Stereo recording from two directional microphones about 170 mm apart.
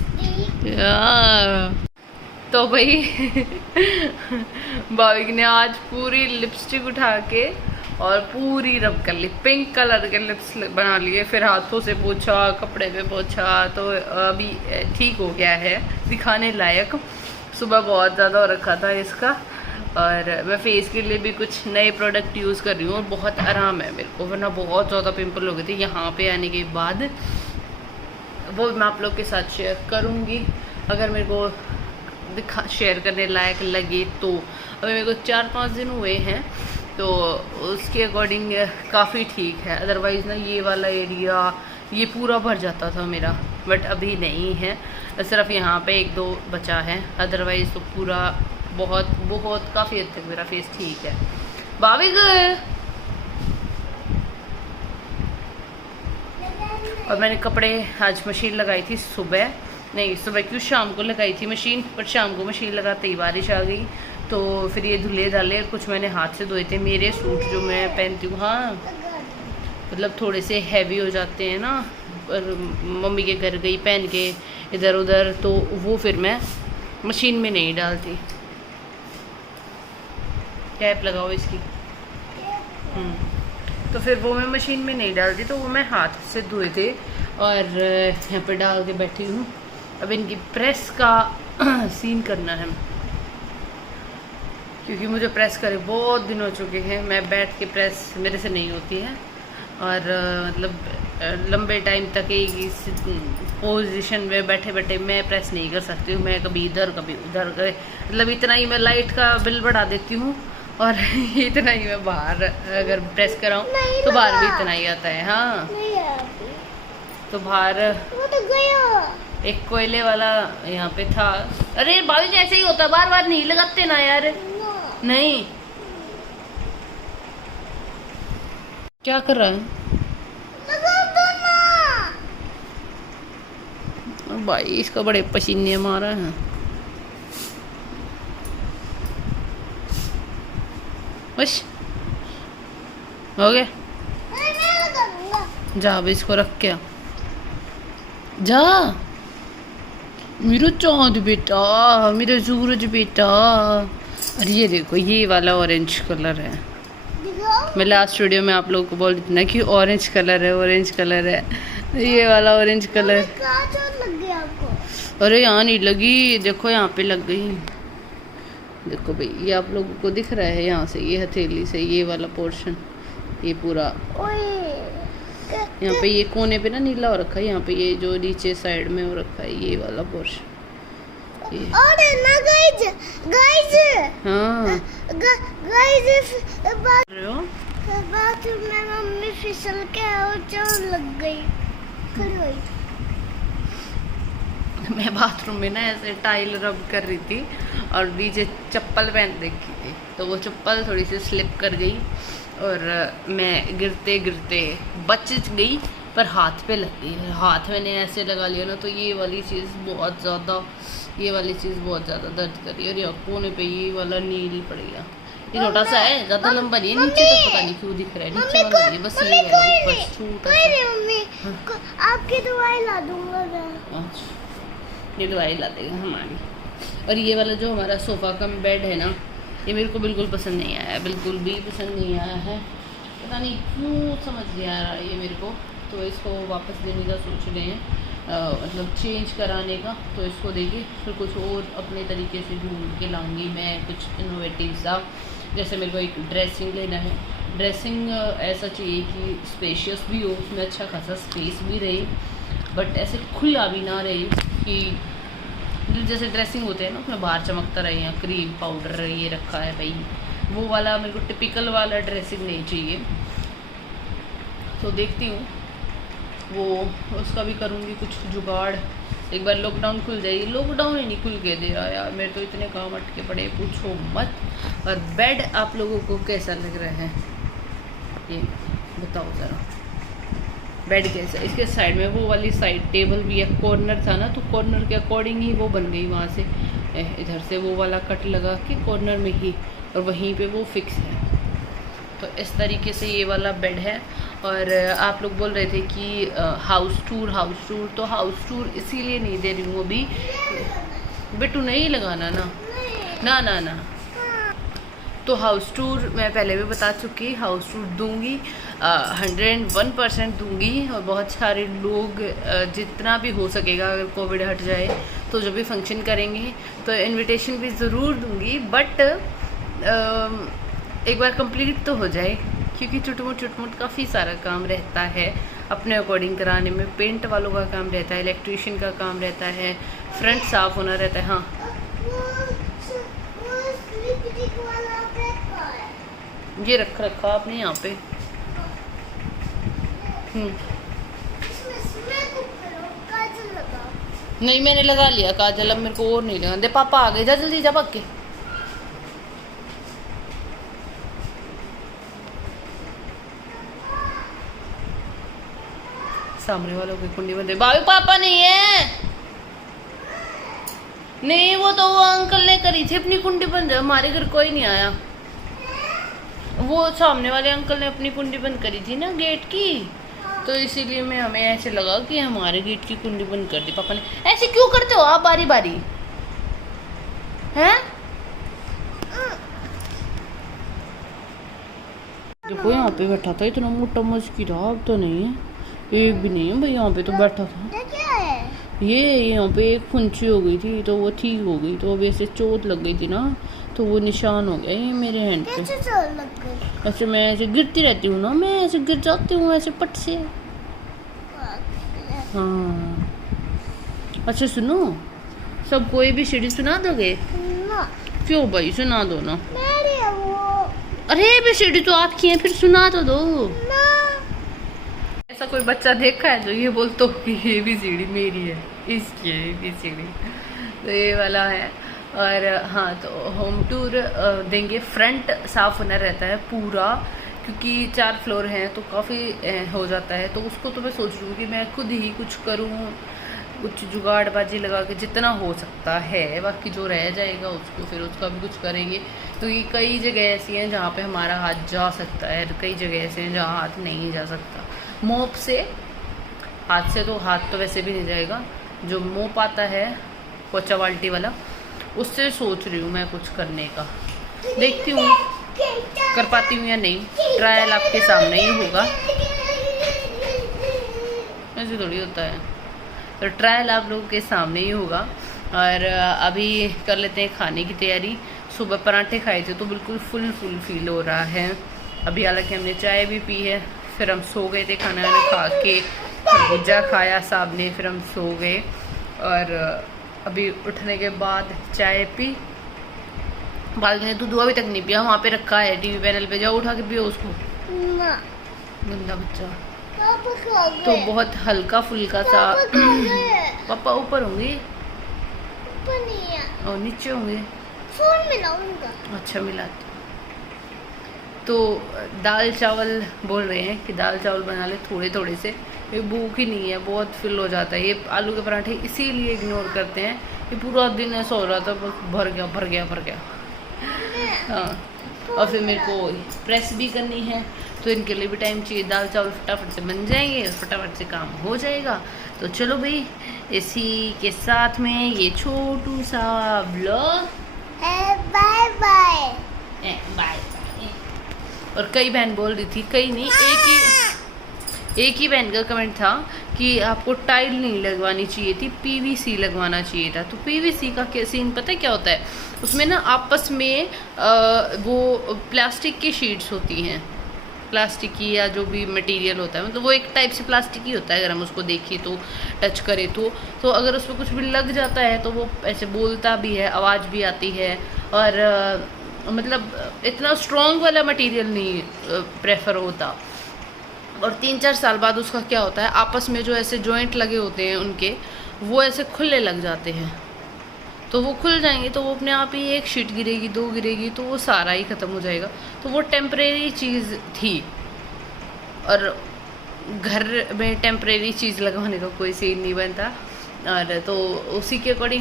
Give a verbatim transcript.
तो भाई भाविक ने आज पूरी लिपस्टिक उठा के और पूरी रब कर ली, पिंक कलर के लिप्स बना लिए, फिर हाथों से पोछा, कपड़े पे पोछा, तो अभी ठीक हो गया है, दिखाने लायक। सुबह बहुत ज़्यादा हो रखा था इसका, और मैं फेस के लिए भी कुछ नए प्रोडक्ट यूज़ कर रही हूँ और बहुत आराम है मेरे को, वरना बहुत ज़्यादा पिंपल हो गए थे यहाँ पे आने के बाद। वो मैं आप लोग के साथ शेयर करूँगी अगर मेरे को दिखा शेयर करने लायक लगे तो। अभी मेरे को चार पाँच दिन हुए हैं तो उसके अकॉर्डिंग काफ़ी ठीक है, अदरवाइज़ ना ये वाला एरिया ये पूरा भर जाता था मेरा, बट अभी नहीं है, सिर्फ यहाँ पे एक दो बचा है, अदरवाइज़ तो पूरा बहुत बहुत काफ़ी हद तक मेरा फेस ठीक है। भाविक और मैंने कपड़े आज मशीन लगाई थी सुबह, नहीं सुबह क्यों शाम को लगाई थी मशीन, पर शाम को मशीन लगाते ही बारिश आ गई, तो फिर ये धुले डाले और कुछ मैंने हाथ से धोए थे। मेरे सूट जो मैं पहनती हूँ, हाँ मतलब थोड़े से हैवी हो जाते हैं ना, और मम्मी के घर गई पहन के इधर उधर, तो वो फिर मैं मशीन में नहीं डालती। टैप लगाओ इसकी, तो फिर वो मैं मशीन में नहीं डालती, तो वो मैं हाथ से धोए थे और यहाँ पर डाल के बैठी हूँ। अब इनकी प्रेस का सीन करना है, क्योंकि मुझे प्रेस करे बहुत दिन हो चुके हैं, मैं बैठ के प्रेस मेरे से नहीं होती है, और मतलब लंबे टाइम तक एक इस पोजीशन में बैठे बैठे मैं प्रेस नहीं कर सकती हूँ। मैं कभी इधर कभी उधर, मतलब इतना ही मैं लाइट का बिल बढ़ा देती हूँ, और इतना ही मैं बाहर अगर प्रेस कराऊँ तो बाहर भी इतना ही आता है। हाँ तो बाहर एक कोयले वाला यहाँ पे था। अरे भाभी ऐसे ही होता, बार बार नहीं लगाते ना यार। नहीं क्या कर रहा है, लगा दो ना भाई, इसका बड़े पसीने मारा है। बस हो गया, जा अब इसको रख के जा, मेरा चांद बेटा, मेरा सूरज बेटा। अरे ये देखो ये वाला ऑरेंज कलर है, मैं लास्ट वीडियो में आप लोगों को बोल रही थी ना कि ऑरेंज कलर है, ऑरेंज कलर है, ये वाला ऑरेंज कलर। लग गया आपको? अरे यहाँ नहीं लगी, देखो यहाँ पे लग गई। देखो भाई, ये आप लोगों को दिख रहा है यहाँ से, ये हथेली से ये वाला पोर्शन, ये पूरा यहाँ पे ये कोने पे ना नीला हो रखा है, यहाँ पे ये जो नीचे साइड में हो रखा है ये वाला पोर्शन। और ना गाइस गाइस हाँ गाइस बाथरूम में मम्मी फिसल के और चोट लग गई, खड़ी हुई। मैं बाथरूम में ना ऐसे टाइल रब कर रही थी और नीचे चप्पल पहन रखी थी, तो वो चप्पल थोड़ी सी स्लिप कर गई और मैं गिरते गिरते बच गई, पर हाथ पे लग गई। हाथ मैंने ऐसे लगा लिया ना, तो ये वाली चीज़ बहुत ज़्यादा ये वाली चीज़ बहुत ज़्यादा दर्द करी और ये कोने पे ये वाला नील पड़ गया। ये छोटा सा है, ज़्यादा लंबा नहीं है, नीचे तक पता नहीं क्यों दिख रहा है, नीचे वाला नहीं, बस ये वाला ऊपर छोटा सा। आपकी दवाई ला दूंगा मैं। ये दवाई ला देगा हमारी। और ये वाला जो हमारा सोफ़ा कम बेड है ना, ये मेरे को बिल्कुल पसंद नहीं आया, बिल्कुल भी पसंद नहीं आया है, पता नहीं क्यों समझ नहीं आ रहा ये मेरे को। तो इसको वापस देने का सोच रहे हैं, आ, मतलब चेंज कराने का। तो इसको देके फिर कुछ और अपने तरीके से ढूंढ के लाऊंगी मैं, कुछ इनोवेटिव सा। जैसे मेरे को एक ड्रेसिंग लेना है, ड्रेसिंग ऐसा चाहिए कि स्पेशियस भी हो, उसमें अच्छा खासा स्पेस भी रहे, बट ऐसे खुला भी ना रहे कि जैसे ड्रेसिंग होते हैं ना उसमें बाहर चमकता रहे, या क्रीम पाउडर ये रखा है भाई, वो वाला मेरे को टिपिकल वाला ड्रेसिंग नहीं चाहिए। तो देखती हूँ वो उसका भी करूँगी कुछ जुगाड़। एक बार लॉकडाउन खुल जाएगी, लॉकडाउन ही नहीं खुल के दे रहा यार, मेरे तो इतने काम अटके पड़े पूछो मत। और बेड आप लोगों को कैसा लग रहा है ये बताओ ज़रा, बेड कैसा। इसके साइड में वो वाली साइड टेबल भी एक कॉर्नर था ना, तो कॉर्नर के अकॉर्डिंग ही वो बन गई, वहाँ से इधर से वो वाला कट लगा के कॉर्नर में ही, और वहीं पे वो फिक्स है। तो इस तरीके से ये वाला बेड है। और आप लोग बोल रहे थे कि हाउस टूर हाउस टूर तो हाउस टूर इसीलिए नहीं दे रही हूँ अभी, बेटू नहीं लगाना ना ना ना ना तो हाउस टूर मैं पहले भी बता चुकी, हाउस टूर दूंगी, हंड्रेड एंड वन परसेंट दूंगी। और बहुत सारे लोग uh, जितना भी हो सकेगा, अगर कोविड हट जाए तो जब भी फंक्शन करेंगे तो इनविटेशन भी ज़रूर दूंगी, बट uh, एक बार कंप्लीट तो हो जाए, क्योंकि चुटमुट चुटमुट काफ़ी सारा काम रहता है अपने अकॉर्डिंग कराने में। पेंट वालों का काम रहता है, इलेक्ट्रीशियन का काम रहता है, फ्रंट साफ़ होना रहता है। हाँ ये रख रखा आपने यहाँ पे। नहीं मैंने लगा लिया काजल, अब मेरे को और नहीं लगा दे। पापा आ गए, जा जल्दी जा भाग के। सामने वालों की कुंडी बंद है। बाबू पापा नहीं है, नहीं वो तो वो अंकल ने करी थी अपनी कुंडी बंद, हमारे घर कोई नहीं आया। वो सामने वाले अंकल ने अपनी कुंडी बंद करी थी ना गेट की, तो इसीलिए मैं हमें ऐसे लगा कि हमारे गेट की कुंडी बंद कर दी पापा ने। ऐसे क्यों करते हो आप बारी बारी हैं? देखो यहाँ पे बैठा था, इतना मोटा मस्किरा अब तो नहीं है, एक भी नहीं है भाई। यहाँ पे तो बैठा था, ये यहाँ पे एक फुंची हो गई थी तो वो ठीक हो गई, तो अब ऐसे चोट लग गई थी ना, तो वो निशान हो गया ये मेरे हैंड पे। ऐसे मैं ऐसे गिरती रहती हूँ ना, मैं ऐसे गिर जाती हूँ ऐसे पट से। हाँ अच्छा सुनो, सब कोई भी सीढ़ी सुना दोगे? क्यों भाई, सुना दो ना। अरे भी सीढ़ी तो आपकी है, फिर सुना तो दो। ऐसा कोई बच्चा देखा है जो ये बोलता हो कि ये भी सीढ़ी मेरी है, इसकी ये भी सीढ़ी, तो ये वाला है। और हाँ, तो होम टूर देंगे। फ्रंट साफ़ होना रहता है पूरा, क्योंकि चार फ्लोर हैं तो काफ़ी हो जाता है, तो उसको तो मैं सोच रही हूँ कि मैं खुद ही कुछ करूँ, कुछ जुगाड़बाजी लगा के जितना हो सकता है। बाकी जो रह जाएगा उसको फिर उसका भी कुछ करेंगे। तो ये कई जगह ऐसी हैं जहाँ पे हमारा हाथ जा सकता है, कई जगह ऐसे हैं जहाँ हाथ नहीं जा सकता। मोप से, हाथ से तो हाथ तो वैसे भी नहीं जाएगा, जो मोप आता है पोचा बाल्टी वाला, उससे सोच रही हूँ मैं कुछ करने का। देखती हूँ कर पाती हूँ या नहीं, ट्रायल आपके सामने ही होगा, ऐसे थोड़ी होता है, तो ट्रायल आप लोगों के सामने ही होगा। और अभी कर लेते हैं खाने की तैयारी। सुबह पराठे खाए थे तो बिल्कुल फुल फुल फील हो रहा है अभी, हालांकि हमने चाय भी पी है। फिर हम सो गए थे, खाना वाना खा के खरबूजा खाया साहब ने, फिर हम सो गए। और अभी उठने के बाद चाय पी, बाल ने दूध अभी तक नहीं पिया, वहाँ पे रखा है टीवी पैनल पे, जाओ उठा के पियो उसको, गंदा बच्चा। तो बहुत हल्का फुल्का सा पापा ऊपर होंगे और नीचे होंगे, फोन मिलाऊंगा। अच्छा मिलाते। तो दाल चावल बोल रहे हैं कि दाल चावल बना ले थोड़े थोड़े से, ये भूख ही नहीं है, बहुत फिल हो जाता है। ये आलू के पराठे इसीलिए इग्नोर करते हैं, ये पूरा दिन ऐसा हो रहा था भर गया भर गया भर गया। हाँ, और फिर मेरे को प्रेस भी करनी है, तो इनके लिए भी टाइम चाहिए। दाल चावल फटाफट से बन जाएंगे, फटाफट से काम हो जाएगा। तो चलो भाई, इसी के साथ में ये छोटू सा ब्लॉग, बाय बाय बाय। और कई बहन बोल रही थी, कई नहीं, एक ही एक ही बहन का कमेंट था कि आपको टाइल नहीं लगवानी चाहिए थी, पीवीसी लगवाना चाहिए था। तो पीवीसी का क्या सीन पता है क्या होता है, उसमें ना आपस में आ, वो प्लास्टिक की शीट्स होती हैं, प्लास्टिक की या जो भी मटेरियल होता है, मतलब वो एक टाइप से प्लास्टिक ही होता है अगर हम उसको देखिए तो, टच करें तो तो अगर उसमें कुछ भी लग जाता है तो वो ऐसे बोलता भी है, आवाज़ भी आती है। और आ, मतलब इतना स्ट्रॉन्ग वाला मटेरियल नहीं प्रेफर होता। और तीन चार साल बाद उसका क्या होता है, आपस में जो ऐसे जॉइंट लगे होते हैं उनके, वो ऐसे खुलने लग जाते हैं। तो वो खुल जाएंगे तो वो अपने आप ही एक शीट गिरेगी, दो गिरेगी, तो वो सारा ही ख़त्म हो जाएगा। तो वो टेम्परेरी चीज़ थी, और घर में टेम्परेरी चीज़ लगवाने का कोई सीन नहीं बनता। और तो उसी के अकॉर्डिंग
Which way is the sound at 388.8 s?
40° right (ahead or behind).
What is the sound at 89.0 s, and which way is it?
Speech, 30° right (ahead or behind).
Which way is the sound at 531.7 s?
5° right (ahead or behind).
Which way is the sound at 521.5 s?
10° left (ahead or behind).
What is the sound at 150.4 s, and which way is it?
A man's voice, 30° left (ahead or behind).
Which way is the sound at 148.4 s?
30° left (ahead or behind).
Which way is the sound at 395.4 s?
5° right (ahead or behind).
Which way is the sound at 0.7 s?
5° left (ahead or behind).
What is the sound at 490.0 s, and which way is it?
A child's voice, 55° left (ahead or behind).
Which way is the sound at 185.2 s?
50° right (ahead or behind).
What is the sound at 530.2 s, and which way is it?
Speech, 35° right (ahead or behind).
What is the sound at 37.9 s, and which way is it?
Speech, 15° left (ahead or behind).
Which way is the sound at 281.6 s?
45° right (ahead or behind).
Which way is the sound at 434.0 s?
10° left (ahead or behind).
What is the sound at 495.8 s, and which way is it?
A child's voice, 70° left (ahead or behind).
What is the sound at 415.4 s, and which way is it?
Speech, 10° left (ahead or behind).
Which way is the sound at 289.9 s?
35° right (ahead or behind).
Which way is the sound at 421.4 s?
15° left (ahead or behind).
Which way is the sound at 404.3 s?
30° right (ahead or behind).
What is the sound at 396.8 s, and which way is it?
Speech, 35° right (ahead or behind).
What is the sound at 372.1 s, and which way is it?
Speech, 35° left (ahead or behind).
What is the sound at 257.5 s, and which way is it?
Speech, 15° left (ahead or behind).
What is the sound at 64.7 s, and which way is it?
A woman's voice, 15° left (ahead or behind).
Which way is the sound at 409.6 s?
30° left (ahead or behind).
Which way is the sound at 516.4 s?
45° right (ahead or behind).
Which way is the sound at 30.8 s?
10° left (ahead or behind).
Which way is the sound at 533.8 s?
45° left (ahead or behind).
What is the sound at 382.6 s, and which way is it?
Speech, 40° right (ahead or behind).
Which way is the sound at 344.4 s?
30° left (ahead or behind).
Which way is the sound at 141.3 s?
5° left (ahead or behind).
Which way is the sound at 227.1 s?
30° left (ahead or behind).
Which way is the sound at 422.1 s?
15° left (ahead or behind).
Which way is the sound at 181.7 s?
35° right (ahead or behind).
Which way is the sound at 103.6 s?
10° left (ahead or behind).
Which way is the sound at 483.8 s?
10° left (ahead or behind).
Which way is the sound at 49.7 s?
15° left (ahead or behind).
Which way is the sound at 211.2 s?
25° left (ahead or behind).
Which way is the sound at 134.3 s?
20° left (ahead or behind).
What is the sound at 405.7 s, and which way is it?
A woman's voice, 10° right (ahead or behind).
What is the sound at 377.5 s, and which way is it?
A child's voice, 35° left (ahead or behind).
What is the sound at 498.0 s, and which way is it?
A child's voice, 70° left (ahead or behind).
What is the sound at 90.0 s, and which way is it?
A woman's voice, 10° left (ahead or behind).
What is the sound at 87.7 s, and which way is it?
Speech, 45° right (ahead or behind).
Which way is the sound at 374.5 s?
30° left (ahead or behind).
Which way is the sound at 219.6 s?
45° right (ahead or behind).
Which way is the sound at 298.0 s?
10° left (ahead or behind).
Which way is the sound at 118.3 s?
40° left (ahead or behind).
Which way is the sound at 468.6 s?
10° left (ahead or behind).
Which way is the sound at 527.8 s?
10° left (ahead or behind).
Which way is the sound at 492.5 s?
60° left (ahead or behind).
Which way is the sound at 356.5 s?
15° left (ahead or behind).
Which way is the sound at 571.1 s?
Centre (ahead or behind).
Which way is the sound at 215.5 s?
15° left (ahead or behind).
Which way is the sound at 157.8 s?
5° left (ahead or behind).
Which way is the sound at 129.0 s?
35° left (ahead or behind).